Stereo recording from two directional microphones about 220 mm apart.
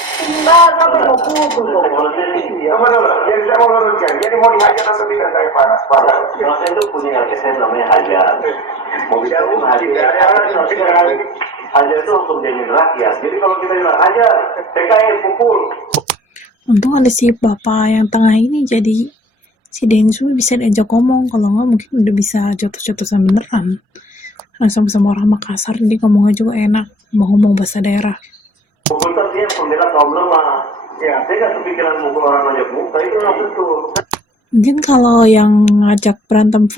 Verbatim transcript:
Jadi saya mau luruskan, jadi mau dihajar atau tidak saya panas panas. Proses itu punya kesan namanya hajar. Mobil itu hajar. Hajar itu untuk jadi rakyat. Jadi kalau kita bilang hajar, T K I pukul. Untung ada si bapak yang tengah ini, jadi si Densu bisa diajak ngomong. Kalau nggak mungkin udah bisa jotos-jotosan beneran. Karena sama-sama orang Makassar, jadi ngomongnya juga enak, mau ngomong bahasa daerah. Pukul dia pembela kaum lemah. Ya, saya nggak kepikiran mukul orang ngajak muka, itu nggak betul. Mungkin kalau yang ngajak berantem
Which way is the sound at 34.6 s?
30° left (ahead or behind).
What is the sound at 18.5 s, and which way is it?
A man's voice, 30° left (ahead or behind).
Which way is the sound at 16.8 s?
30° left (ahead or behind).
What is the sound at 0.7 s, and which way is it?
A man's voice, 25° left (ahead or behind).